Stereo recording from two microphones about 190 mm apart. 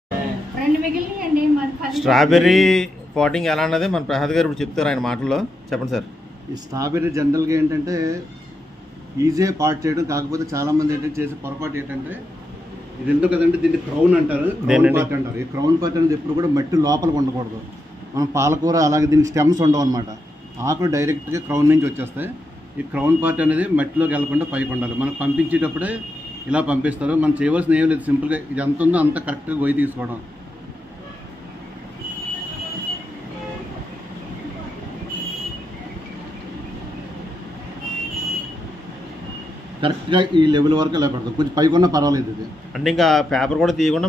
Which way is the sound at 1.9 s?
Centre (ahead or behind).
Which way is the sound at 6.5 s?
15° right (ahead or behind).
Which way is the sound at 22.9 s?
10° right (ahead or behind).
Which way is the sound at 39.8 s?
25° right (ahead or behind).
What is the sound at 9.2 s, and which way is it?
A man's voice, 15° right (ahead or behind).